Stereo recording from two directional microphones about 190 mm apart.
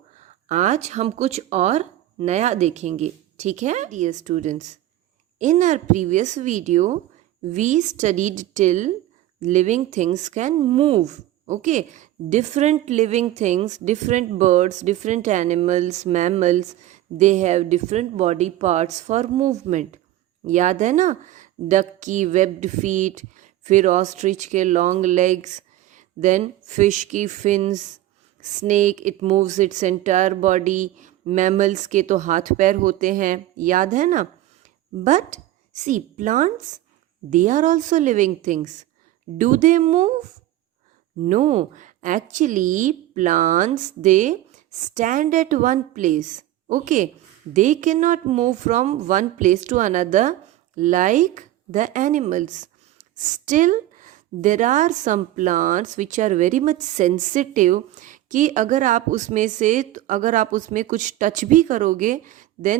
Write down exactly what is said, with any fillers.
आज हम कुछ और नया देखेंगे, ठीक है dear students? In our previous video, we studied till living things can move. Okay, different living things, different birds, different animals, mammals, they have different body parts for movement. याद है ना? डक की webbed feet, फिर ostrich के long legs, then fish की fins, snake it moves its entire body, mammals के तो हाथ पैर होते हैं, याद है ना? But see, plants, they are also living things. Do they move? No, actually plants, they stand at one place. Okay, they cannot move from one place to another like the animals. Still, there are some plants which are very much sensitive कि अगर आप उसमें से अगर आप उसमें कुछ touch भी करोगे then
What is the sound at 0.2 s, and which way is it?
Speech, 40° right (ahead or behind).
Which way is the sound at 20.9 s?
40° right (ahead or behind).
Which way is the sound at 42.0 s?
40° right (ahead or behind).